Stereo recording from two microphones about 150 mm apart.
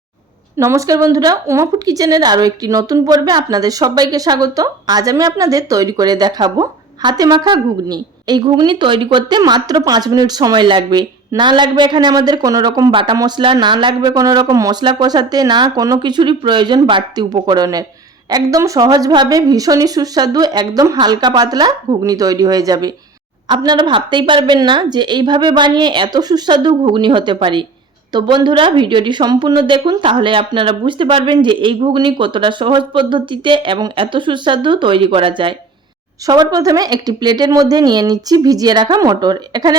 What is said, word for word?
नमस्कार बंधुरा उमा फूड किचेनेर आरो एकटी नतून पर्वे आपनादेर सबाइके स्वागत। आज आमी आपनादेर तैरी करे देखाबो हाथे माखा घुगनी। এই ঘুগনি তৈরি করতে মাত্র পাঁচ মিনিট সময় লাগবে। না লাগবে এখানে আমাদের কোনো রকম বাটা মশলা, না লাগবে কোনো রকম মশলা কষাতে, না কোনো কিছুরই প্রয়োজন বাড়তি উপকরণের। একদম সহজভাবে ভীষণই সুস্বাদু একদম হালকা পাতলা ঘুগনি তৈরি হয়ে যাবে। আপনারা ভাবতেই পারবেন না যে এইভাবে বানিয়ে এত সুস্বাদু ঘুগনি হতে পারে। তো বন্ধুরা ভিডিওটি সম্পূর্ণ দেখুন, তাহলে আপনারা বুঝতে পারবেন যে এই ঘুগনি কতটা সহজ পদ্ধতিতে এবং এত সুস্বাদু তৈরি করা যায়। সবার প্রথমে একটি প্লেটের মধ্যে নিয়ে নিচ্ছি ভিজিয়ে রাখা মটর। এখানে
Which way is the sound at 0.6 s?
20° right (ahead or behind).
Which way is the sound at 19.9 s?
25° right (ahead or behind).